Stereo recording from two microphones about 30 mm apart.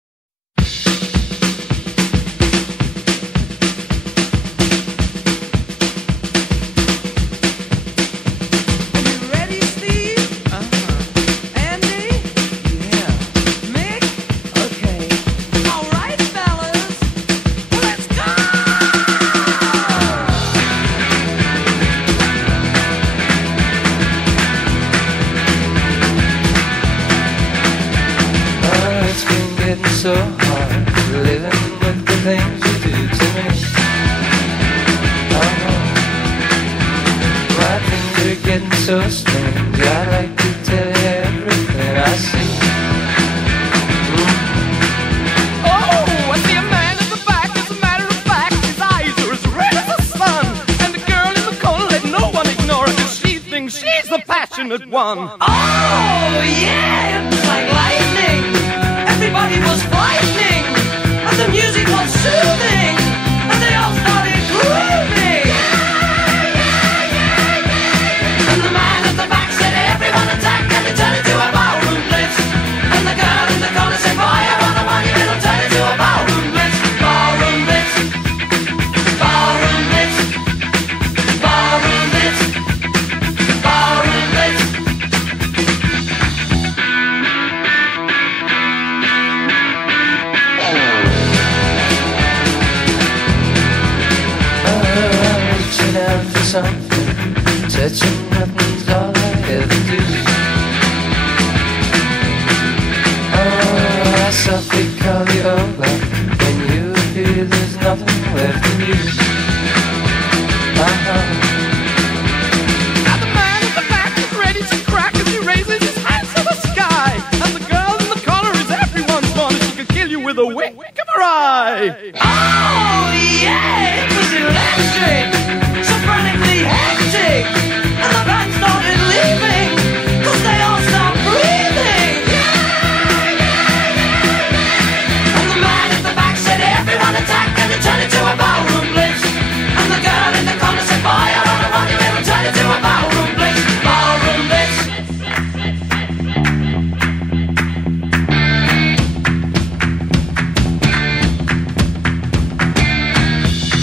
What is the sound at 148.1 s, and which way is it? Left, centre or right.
Music, left.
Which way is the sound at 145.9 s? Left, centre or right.
Left.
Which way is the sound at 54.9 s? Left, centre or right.
Left.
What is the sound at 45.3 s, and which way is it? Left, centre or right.
Music, left.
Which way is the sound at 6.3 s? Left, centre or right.
Left.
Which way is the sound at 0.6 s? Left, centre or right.
Left.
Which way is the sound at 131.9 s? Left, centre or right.
Left.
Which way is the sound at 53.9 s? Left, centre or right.
Left.